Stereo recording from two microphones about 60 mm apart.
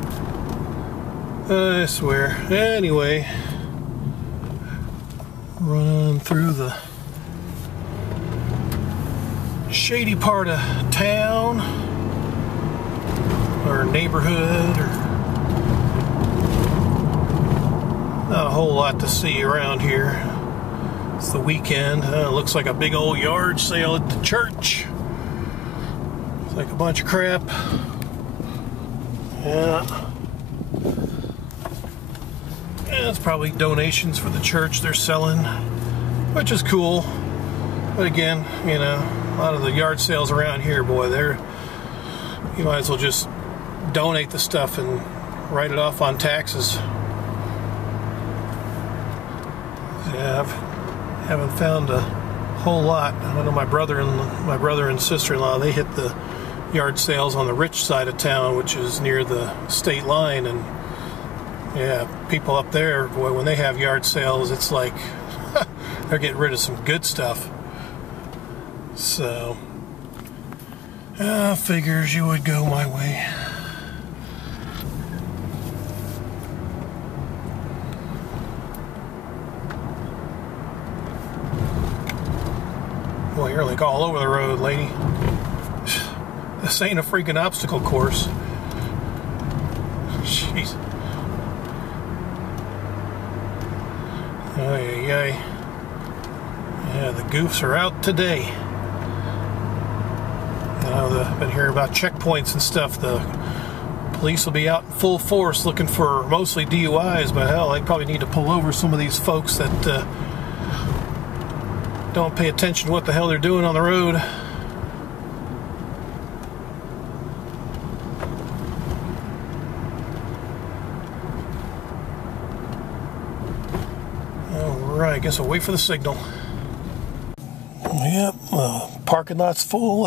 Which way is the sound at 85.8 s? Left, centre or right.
Centre.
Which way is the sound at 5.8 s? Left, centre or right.
Left.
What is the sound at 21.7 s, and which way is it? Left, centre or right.
Speech, centre.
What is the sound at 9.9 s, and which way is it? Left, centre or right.
Speech, centre.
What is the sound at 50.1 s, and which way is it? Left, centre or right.
Speech, centre.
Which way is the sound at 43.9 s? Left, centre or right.
Centre.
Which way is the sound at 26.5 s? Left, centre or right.
Right.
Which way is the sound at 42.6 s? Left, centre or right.
Centre.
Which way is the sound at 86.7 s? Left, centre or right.
Centre.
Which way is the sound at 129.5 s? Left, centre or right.
Left.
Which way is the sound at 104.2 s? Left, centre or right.
Centre.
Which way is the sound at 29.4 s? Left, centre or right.
Right.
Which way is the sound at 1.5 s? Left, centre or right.
Centre.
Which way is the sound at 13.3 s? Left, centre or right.
Centre.